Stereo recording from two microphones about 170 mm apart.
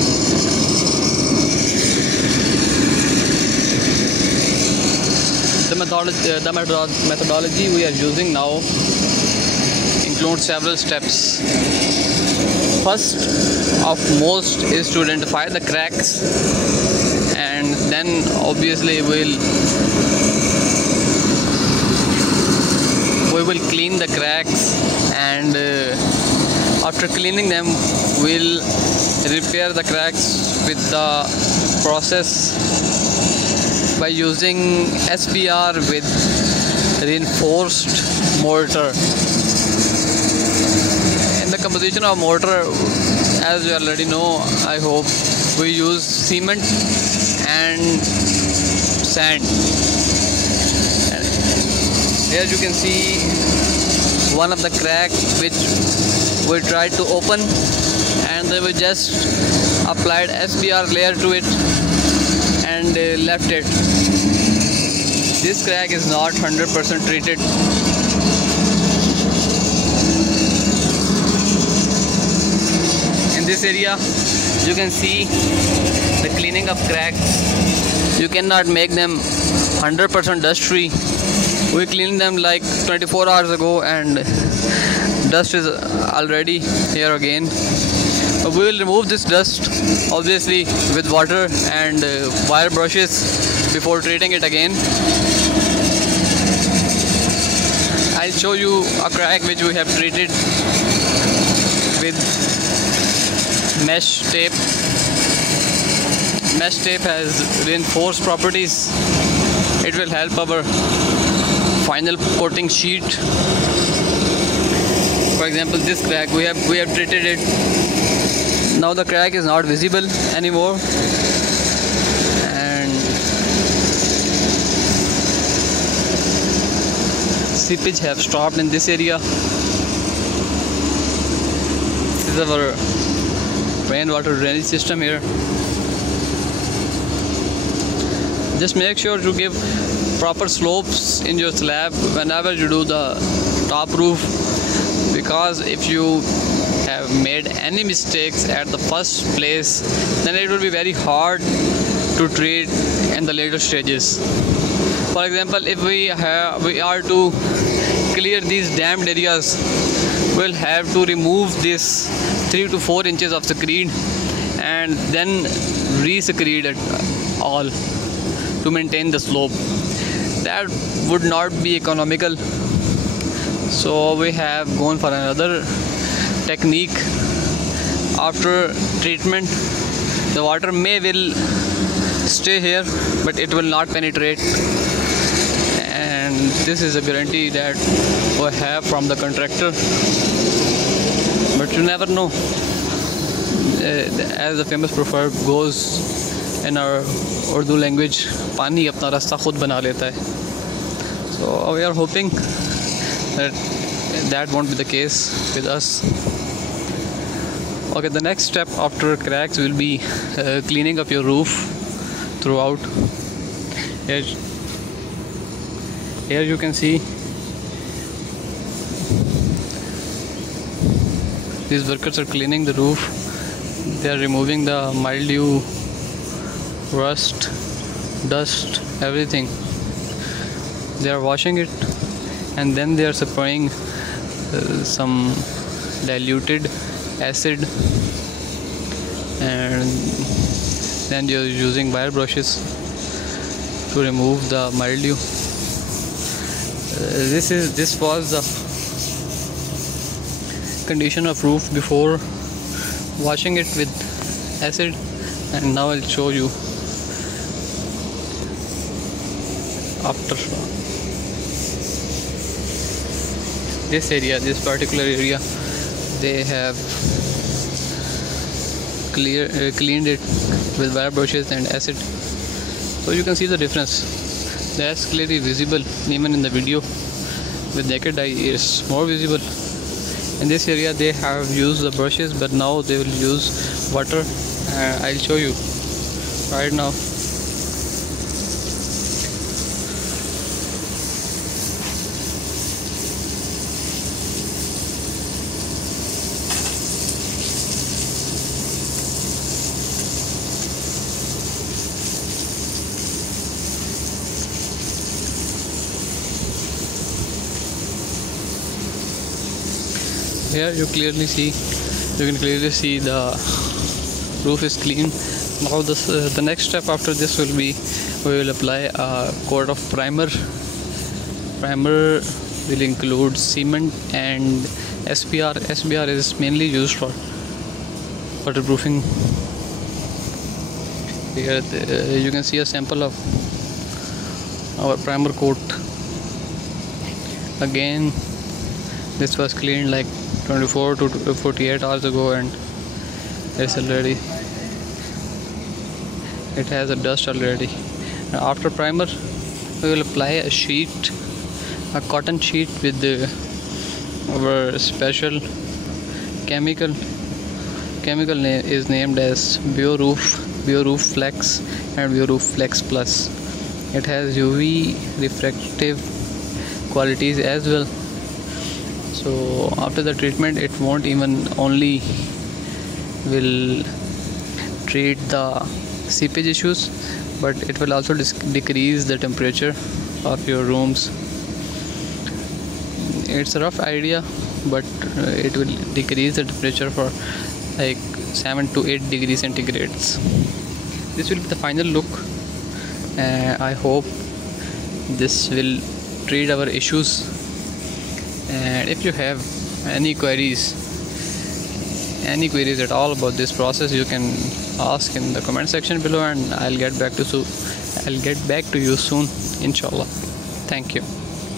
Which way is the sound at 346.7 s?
10° left (ahead or behind).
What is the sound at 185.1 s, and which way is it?
Vehicle, 65° right (ahead or behind).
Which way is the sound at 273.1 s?
15° left (ahead or behind).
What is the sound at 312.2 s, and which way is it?
Speech, 10° left (ahead or behind).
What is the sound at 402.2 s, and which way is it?
Speech, centre (ahead or behind).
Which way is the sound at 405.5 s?
10° left (ahead or behind).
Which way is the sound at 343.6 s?
10° left (ahead or behind).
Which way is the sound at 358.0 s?
15° left (ahead or behind).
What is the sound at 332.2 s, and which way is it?
Speech, 15° left (ahead or behind).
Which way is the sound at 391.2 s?
5° left (ahead or behind).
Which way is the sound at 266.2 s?
25° left (ahead or behind).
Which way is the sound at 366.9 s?
Centre (ahead or behind).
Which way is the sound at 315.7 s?
15° left (ahead or behind).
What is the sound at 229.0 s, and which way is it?
Speech, 10° left (ahead or behind).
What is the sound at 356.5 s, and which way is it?
Speech, 15° left (ahead or behind).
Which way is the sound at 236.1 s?
25° left (ahead or behind).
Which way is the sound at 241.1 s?
20° left (ahead or behind).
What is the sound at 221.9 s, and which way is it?
Speech, 15° left (ahead or behind).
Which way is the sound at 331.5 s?
Centre (ahead or behind).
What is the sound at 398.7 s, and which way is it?
Speech, 10° left (ahead or behind).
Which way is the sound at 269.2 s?
20° left (ahead or behind).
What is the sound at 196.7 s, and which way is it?
Speech, 20° left (ahead or behind).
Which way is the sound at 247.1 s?
5° left (ahead or behind).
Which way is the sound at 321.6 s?
20° left (ahead or behind).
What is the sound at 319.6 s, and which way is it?
Speech, 25° left (ahead or behind).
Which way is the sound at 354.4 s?
10° left (ahead or behind).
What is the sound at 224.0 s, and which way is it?
Speech, 5° left (ahead or behind).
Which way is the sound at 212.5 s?
25° left (ahead or behind).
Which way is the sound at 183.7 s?
25° left (ahead or behind).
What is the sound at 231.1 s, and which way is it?
Speech, 20° left (ahead or behind).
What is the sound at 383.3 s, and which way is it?
Speech, 20° left (ahead or behind).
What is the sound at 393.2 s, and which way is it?
Speech, 20° left (ahead or behind).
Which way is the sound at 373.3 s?
10° left (ahead or behind).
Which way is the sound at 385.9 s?
10° left (ahead or behind).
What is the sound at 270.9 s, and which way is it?
Speech, 20° left (ahead or behind).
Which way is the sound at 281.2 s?
15° left (ahead or behind).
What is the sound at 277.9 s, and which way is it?
Speech, 20° left (ahead or behind).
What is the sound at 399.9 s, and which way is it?
Speech, centre (ahead or behind).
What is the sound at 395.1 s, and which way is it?
Speech, centre (ahead or behind).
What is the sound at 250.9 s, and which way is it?
Speech, 20° left (ahead or behind).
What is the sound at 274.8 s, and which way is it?
Speech, 15° left (ahead or behind).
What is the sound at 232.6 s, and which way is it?
Speech, 5° left (ahead or behind).